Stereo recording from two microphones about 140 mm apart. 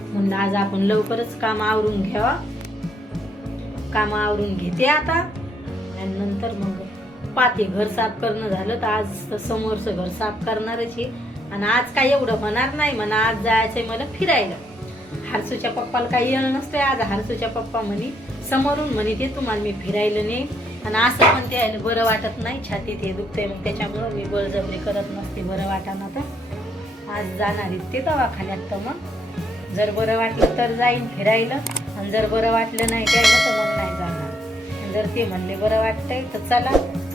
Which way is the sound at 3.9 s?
5° left (ahead or behind).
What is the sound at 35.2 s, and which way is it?
A woman's voice, 15° left (ahead or behind).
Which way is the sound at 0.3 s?
10° left (ahead or behind).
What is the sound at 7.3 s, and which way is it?
A woman's voice, 10° left (ahead or behind).